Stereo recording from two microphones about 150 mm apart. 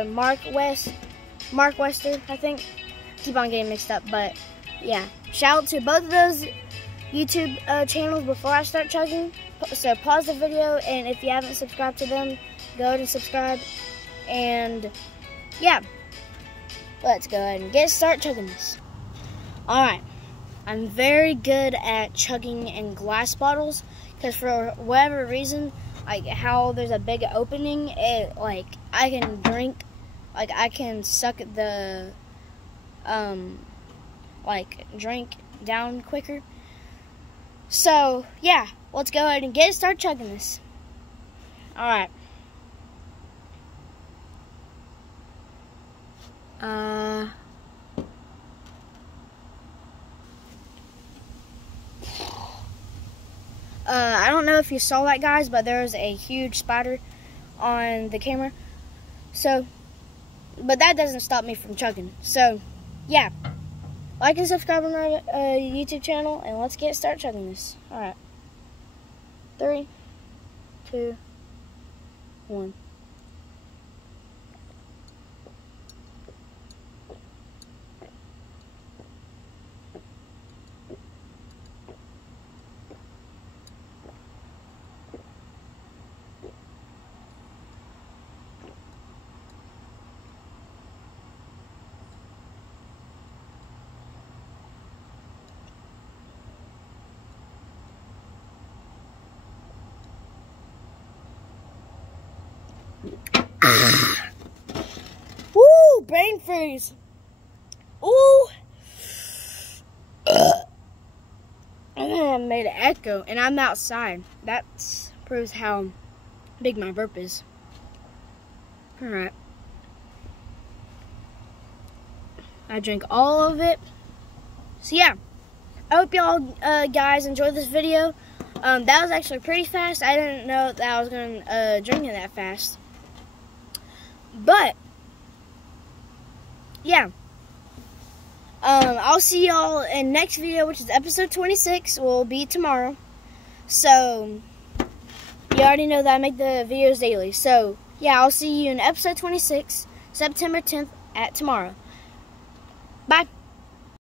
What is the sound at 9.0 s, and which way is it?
Speech, 55° left (ahead or behind).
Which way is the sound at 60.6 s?
10° right (ahead or behind).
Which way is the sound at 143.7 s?
55° left (ahead or behind).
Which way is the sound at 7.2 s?
10° right (ahead or behind).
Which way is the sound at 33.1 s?
10° right (ahead or behind).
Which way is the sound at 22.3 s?
5° right (ahead or behind).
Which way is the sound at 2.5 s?
55° left (ahead or behind).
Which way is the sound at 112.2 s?
10° right (ahead or behind).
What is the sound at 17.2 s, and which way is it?
Music, 55° left (ahead or behind).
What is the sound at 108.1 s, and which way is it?
Speech, 5° right (ahead or behind).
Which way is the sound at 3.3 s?
15° right (ahead or behind).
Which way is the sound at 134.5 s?
10° right (ahead or behind).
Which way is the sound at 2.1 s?
55° left (ahead or behind).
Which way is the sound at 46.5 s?
15° right (ahead or behind).